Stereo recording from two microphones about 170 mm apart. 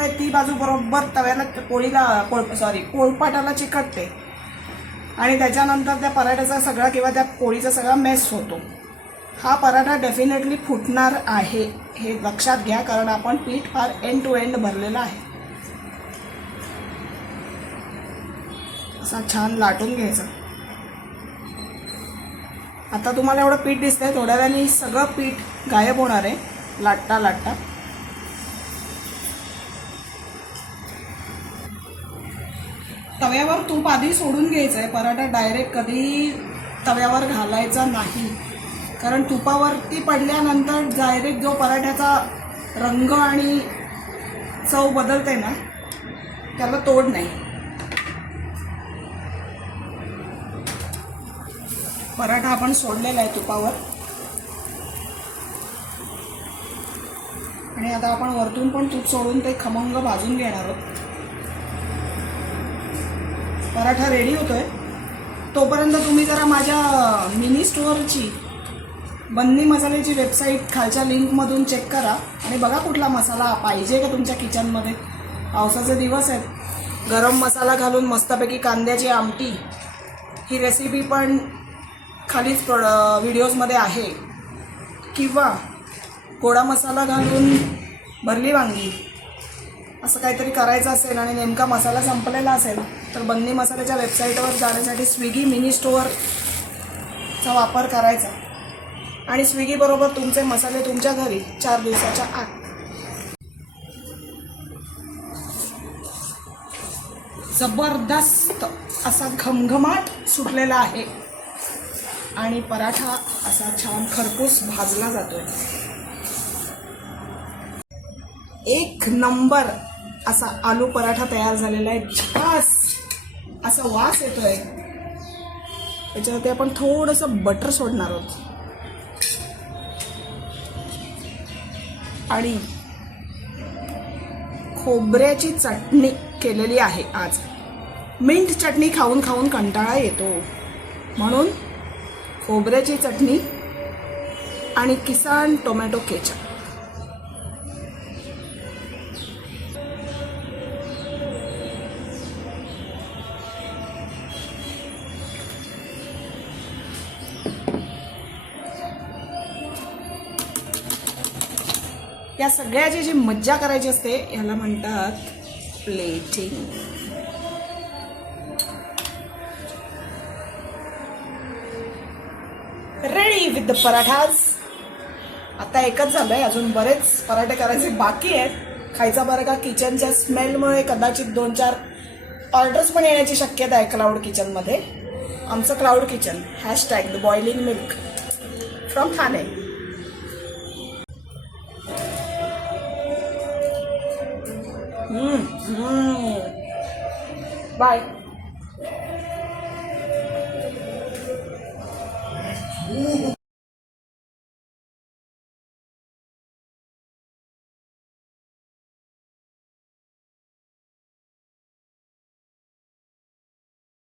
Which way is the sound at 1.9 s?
10° right (ahead or behind).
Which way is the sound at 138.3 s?
Centre (ahead or behind).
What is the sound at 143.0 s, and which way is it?
A woman's voice, 10° right (ahead or behind).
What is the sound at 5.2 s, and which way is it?
A woman's voice, 10° right (ahead or behind).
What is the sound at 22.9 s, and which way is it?
A woman's voice, 10° right (ahead or behind).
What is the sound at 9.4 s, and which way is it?
A woman's voice, centre (ahead or behind).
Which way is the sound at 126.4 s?
25° right (ahead or behind).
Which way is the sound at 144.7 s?
5° right (ahead or behind).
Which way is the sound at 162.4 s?
Centre (ahead or behind).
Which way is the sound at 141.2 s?
15° right (ahead or behind).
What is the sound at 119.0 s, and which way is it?
A woman's voice, 15° right (ahead or behind).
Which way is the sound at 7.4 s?
Centre (ahead or behind).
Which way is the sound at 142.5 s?
10° right (ahead or behind).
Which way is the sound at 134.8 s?
10° right (ahead or behind).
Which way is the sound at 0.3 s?
Centre (ahead or behind).